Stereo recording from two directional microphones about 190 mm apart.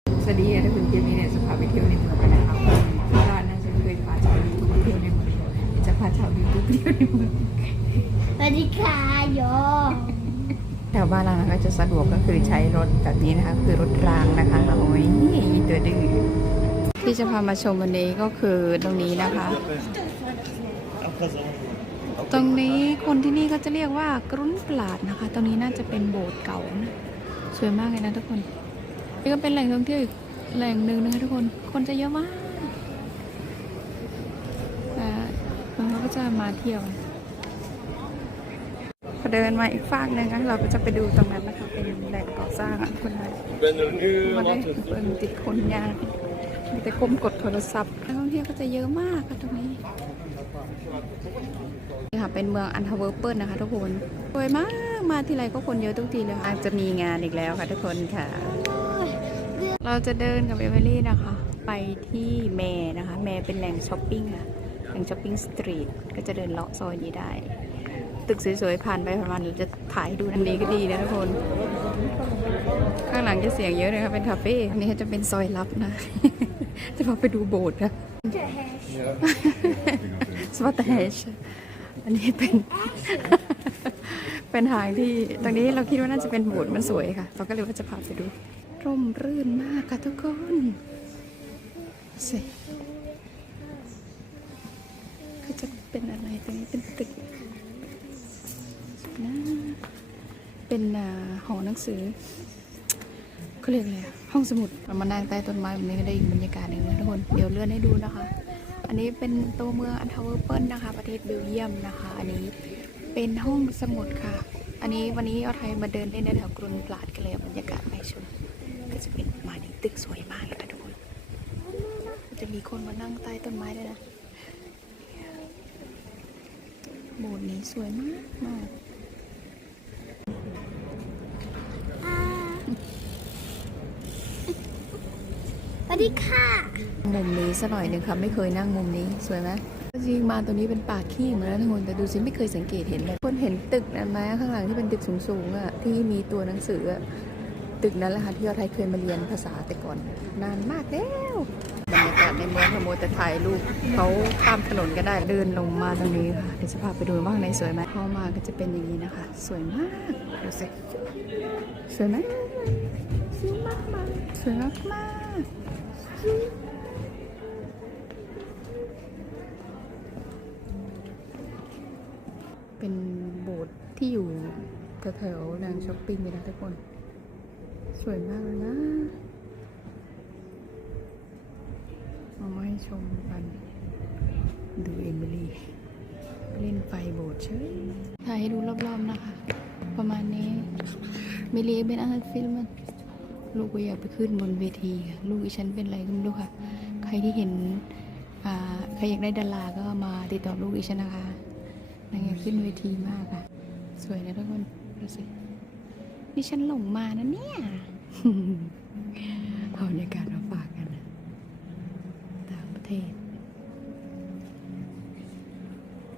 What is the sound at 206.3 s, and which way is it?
A woman's voice, centre (ahead or behind).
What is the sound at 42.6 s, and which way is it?
A woman's voice, 5° right (ahead or behind).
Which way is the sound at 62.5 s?
Centre (ahead or behind).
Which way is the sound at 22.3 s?
Centre (ahead or behind).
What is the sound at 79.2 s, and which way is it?
A woman's voice, centre (ahead or behind).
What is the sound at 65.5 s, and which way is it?
A woman's voice, centre (ahead or behind).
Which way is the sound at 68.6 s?
5° left (ahead or behind).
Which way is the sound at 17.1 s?
Centre (ahead or behind).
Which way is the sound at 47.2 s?
Centre (ahead or behind).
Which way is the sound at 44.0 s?
65° right (ahead or behind).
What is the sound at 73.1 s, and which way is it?
A woman's voice, centre (ahead or behind).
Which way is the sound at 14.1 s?
5° right (ahead or behind).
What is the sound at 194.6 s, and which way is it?
A woman's voice, centre (ahead or behind).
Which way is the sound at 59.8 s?
Centre (ahead or behind).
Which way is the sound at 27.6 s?
5° right (ahead or behind).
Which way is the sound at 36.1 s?
10° right (ahead or behind).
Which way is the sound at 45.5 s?
10° right (ahead or behind).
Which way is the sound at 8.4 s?
25° right (ahead or behind).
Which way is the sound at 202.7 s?
10° right (ahead or behind).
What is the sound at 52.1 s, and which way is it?
A woman's voice, centre (ahead or behind).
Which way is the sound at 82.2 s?
Centre (ahead or behind).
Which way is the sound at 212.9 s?
Centre (ahead or behind).